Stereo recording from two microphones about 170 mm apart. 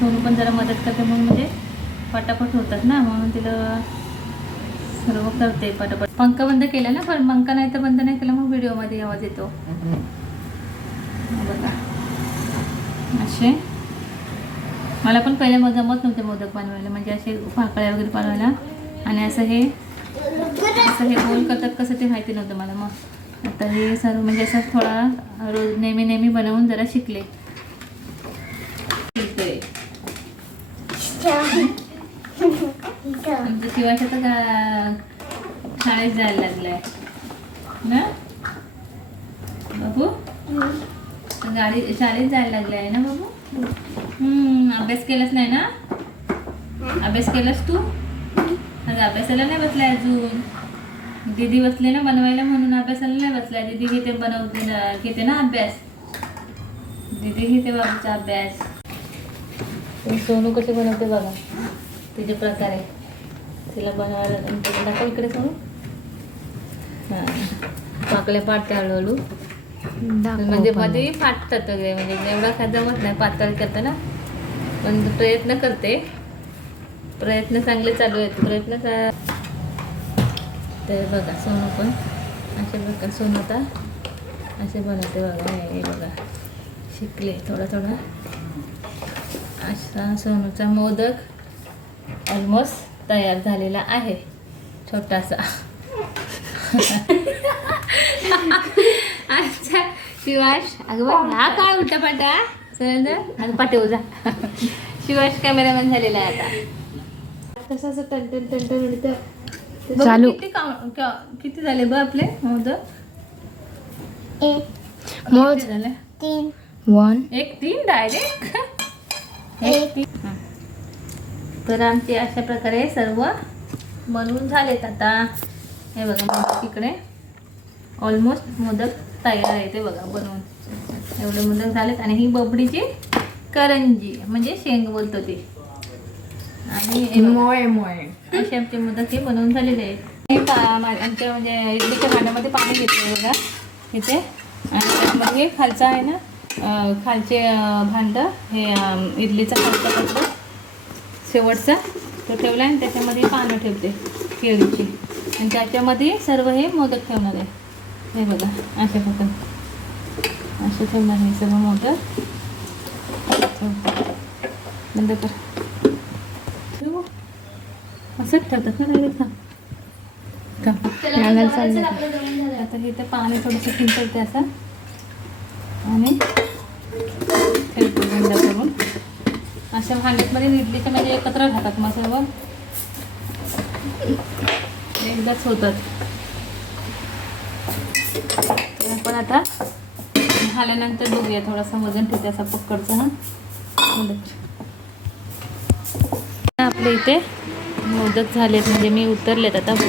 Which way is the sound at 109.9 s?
Centre (ahead or behind).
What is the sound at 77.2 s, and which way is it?
A woman's voice, 65° left (ahead or behind).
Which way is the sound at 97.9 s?
90° left.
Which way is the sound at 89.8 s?
65° left (ahead or behind).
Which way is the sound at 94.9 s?
60° left (ahead or behind).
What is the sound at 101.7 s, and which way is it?
A woman's voice, 70° left (ahead or behind).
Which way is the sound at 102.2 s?
45° left (ahead or behind).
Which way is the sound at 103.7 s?
5° right (ahead or behind).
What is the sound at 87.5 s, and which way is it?
A woman's voice, 65° left (ahead or behind).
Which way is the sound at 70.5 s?
60° left (ahead or behind).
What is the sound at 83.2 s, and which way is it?
A woman's voice, 60° left (ahead or behind).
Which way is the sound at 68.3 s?
70° left (ahead or behind).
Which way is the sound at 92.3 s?
45° left (ahead or behind).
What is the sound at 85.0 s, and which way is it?
A woman's voice, 60° left (ahead or behind).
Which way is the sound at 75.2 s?
65° left (ahead or behind).